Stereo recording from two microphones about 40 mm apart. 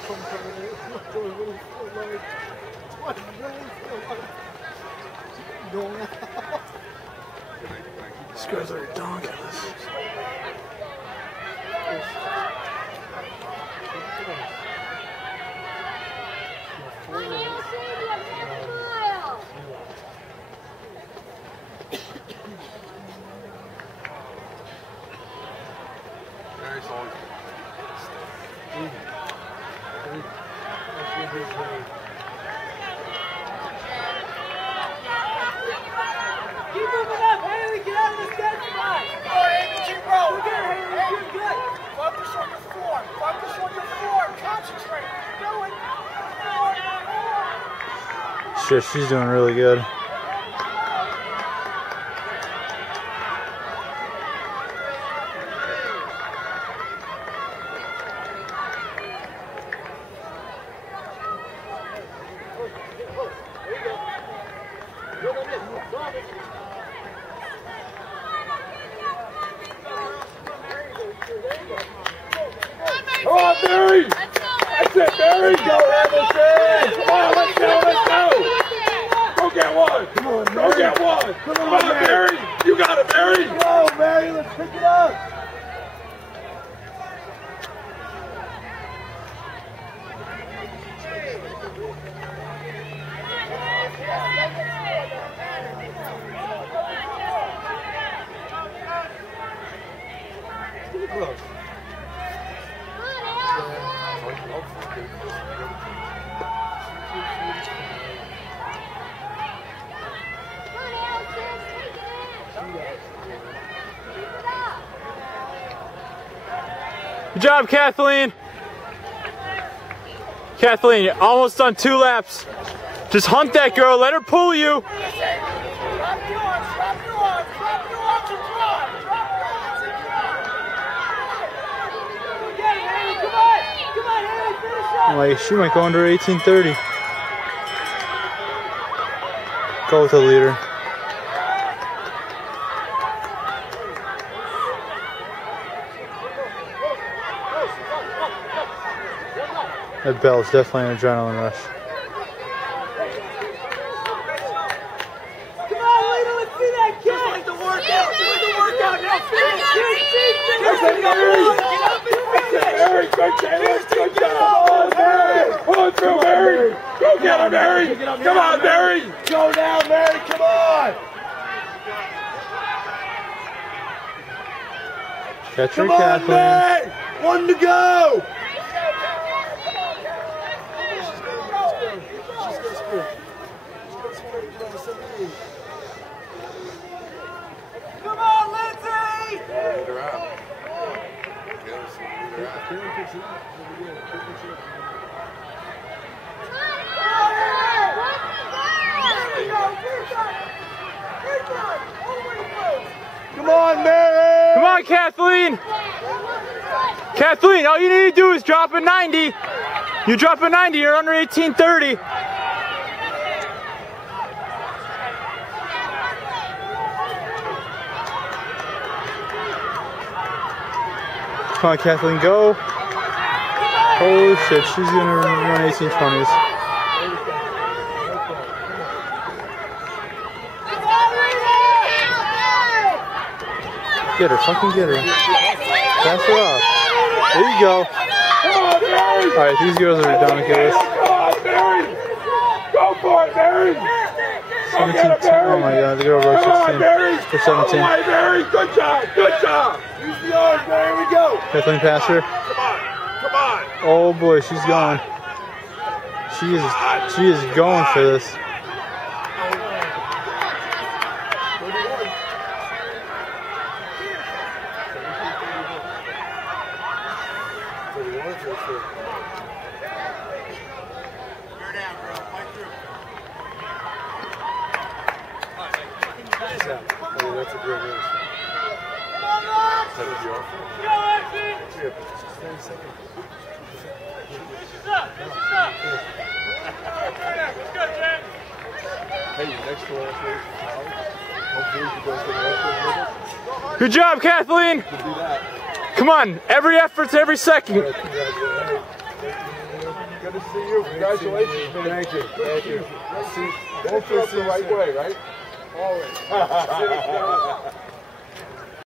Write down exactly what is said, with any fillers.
Sometimes I don't really feel like, I really feel like going out. These guys are ridiculous. Shit, she's doing really good. Come on, Barry! That's it, Barry! Go, Hamilton! Come on, let's go, let's go! Go get one! Come on, Barry! Go get one! Come on, Come on Barry. Barry! You got it, Barry! Go, Barry! Let's pick it up! Close. Good job, Kathleen. Kathleen, you're almost done two laps. Just hunt that girl. Let her pull you. Like she might go under eighteen thirty. Go with the leader. That bell is definitely an adrenaline rush. Come on, Lena, let's see that kid! Just like the workout! Just like the workout! Now finish! Get up and finish! Harry, go Taylor! Go get him! Harry! Pull it through, Mary! Go get him, Mary! Come on, Mary! Go now, Mary! Come on! Catch her, Kathleen. One to go! Come on, Lindsay! Get her out. Come on, Mary! Come on, Kathleen! Kathleen, all you need to do is drop a ninety. You drop a ninety, you're under eighteen thirty. Come on, Kathleen, go. Holy shit, she's gonna run eighteen twenties. Get her, fucking get her. Pass her off. There you go. Alright, these girls are ridiculous. Go for it, Mary! seventeen ten. Oh my god, the girl broke sixteen. For seventeen. Good job, good job! Use the arms, there we go! Kathleen, pass her. Come on, come on! Oh boy, she's going. She is, she is going for this. That's a great race. Hey, next to last race. Good job, Kathleen. Come on, every effort's every second. Good to see you. Congratulations, man. Thank you. Thank you. Hopefully it's the right way, right? Always.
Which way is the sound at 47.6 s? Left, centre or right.
Centre.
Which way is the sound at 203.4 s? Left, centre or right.
Centre.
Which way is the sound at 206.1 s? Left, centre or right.
Right.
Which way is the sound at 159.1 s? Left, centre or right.
Centre.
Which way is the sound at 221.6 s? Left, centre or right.
Centre.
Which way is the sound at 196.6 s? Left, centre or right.
Right.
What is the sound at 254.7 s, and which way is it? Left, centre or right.
A man's voice, centre.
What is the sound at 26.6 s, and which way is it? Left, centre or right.
Speech, centre.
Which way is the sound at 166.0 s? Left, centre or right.
Left.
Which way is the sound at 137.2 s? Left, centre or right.
Centre.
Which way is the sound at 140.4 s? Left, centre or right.
Centre.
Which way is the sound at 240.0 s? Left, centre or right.
Left.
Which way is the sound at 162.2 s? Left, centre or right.
Centre.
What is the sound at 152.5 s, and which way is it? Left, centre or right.
Run, centre.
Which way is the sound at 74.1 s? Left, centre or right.
Left.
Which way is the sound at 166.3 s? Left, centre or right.
Centre.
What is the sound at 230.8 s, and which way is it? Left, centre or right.
Run, centre.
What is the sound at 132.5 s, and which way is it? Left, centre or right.
Run, centre.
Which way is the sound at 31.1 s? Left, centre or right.
Right.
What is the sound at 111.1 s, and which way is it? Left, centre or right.
Run, right.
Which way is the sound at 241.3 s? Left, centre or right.
Left.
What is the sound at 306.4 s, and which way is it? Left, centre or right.
Speech, left.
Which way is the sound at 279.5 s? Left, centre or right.
Right.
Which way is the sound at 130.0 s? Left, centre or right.
Centre.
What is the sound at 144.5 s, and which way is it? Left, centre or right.
Run, centre.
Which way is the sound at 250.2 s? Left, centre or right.
Left.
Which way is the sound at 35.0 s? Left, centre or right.
Right.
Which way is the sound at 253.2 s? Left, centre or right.
Left.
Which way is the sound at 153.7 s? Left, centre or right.
Left.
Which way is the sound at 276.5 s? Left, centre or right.
Centre.